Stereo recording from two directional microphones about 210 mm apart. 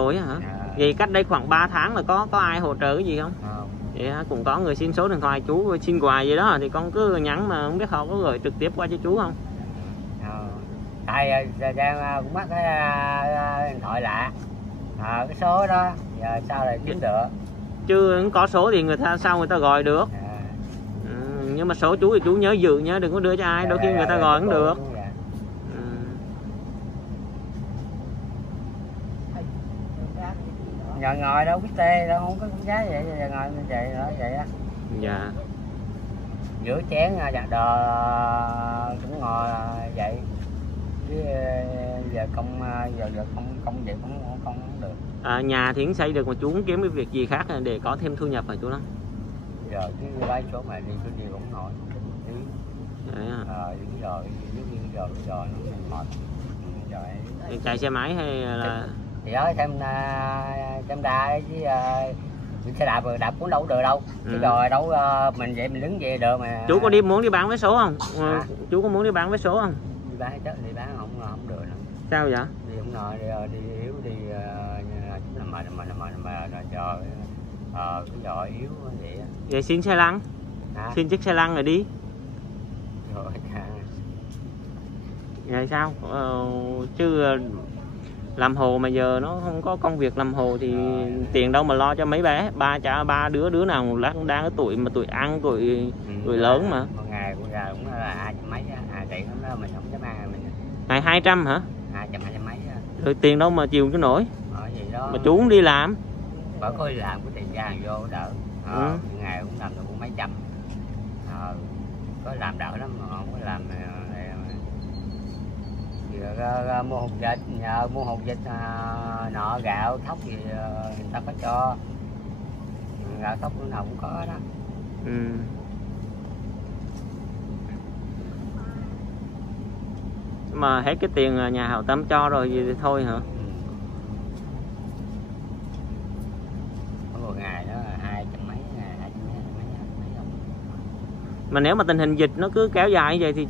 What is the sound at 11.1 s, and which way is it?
Speech, 10° right (ahead or behind).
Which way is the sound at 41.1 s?
10° right (ahead or behind).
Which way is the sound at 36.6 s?
10° right (ahead or behind).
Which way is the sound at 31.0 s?
10° right (ahead or behind).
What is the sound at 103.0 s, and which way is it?
Speech, centre (ahead or behind).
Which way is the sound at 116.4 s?
10° right (ahead or behind).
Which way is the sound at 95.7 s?
Centre (ahead or behind).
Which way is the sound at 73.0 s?
10° right (ahead or behind).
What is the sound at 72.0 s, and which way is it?
Speech, 10° left (ahead or behind).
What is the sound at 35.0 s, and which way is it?
Speech, 5° left (ahead or behind).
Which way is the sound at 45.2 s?
Centre (ahead or behind).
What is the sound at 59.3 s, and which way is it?
Speech, 10° right (ahead or behind).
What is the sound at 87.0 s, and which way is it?
Speech, centre (ahead or behind).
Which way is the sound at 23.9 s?
5° right (ahead or behind).